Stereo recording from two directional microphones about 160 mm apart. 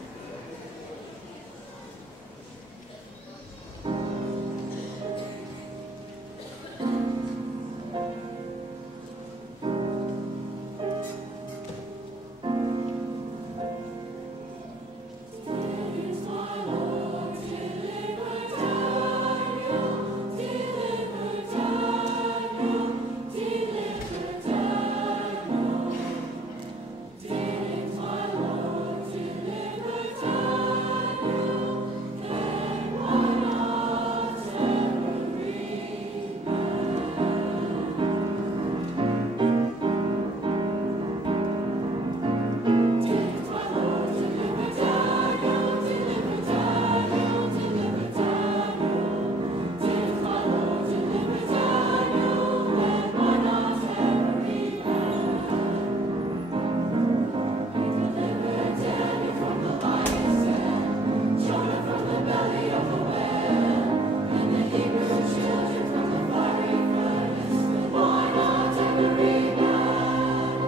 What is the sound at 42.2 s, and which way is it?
Music, 30° right (ahead or behind).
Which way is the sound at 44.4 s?
40° right (ahead or behind).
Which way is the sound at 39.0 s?
30° right (ahead or behind).